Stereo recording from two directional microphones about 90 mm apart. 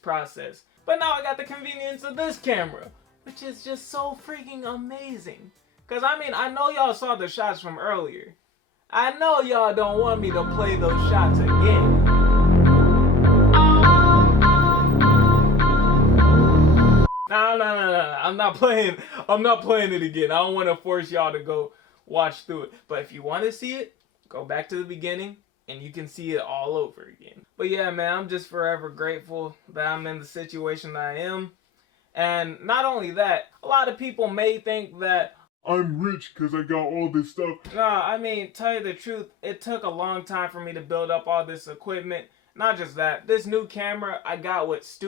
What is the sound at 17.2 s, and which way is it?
A man's voice, 35° right (ahead or behind).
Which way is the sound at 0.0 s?
45° right (ahead or behind).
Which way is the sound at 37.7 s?
40° right (ahead or behind).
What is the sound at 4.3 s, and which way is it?
A man's voice, 30° right (ahead or behind).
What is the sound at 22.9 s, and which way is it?
Speech, 30° right (ahead or behind).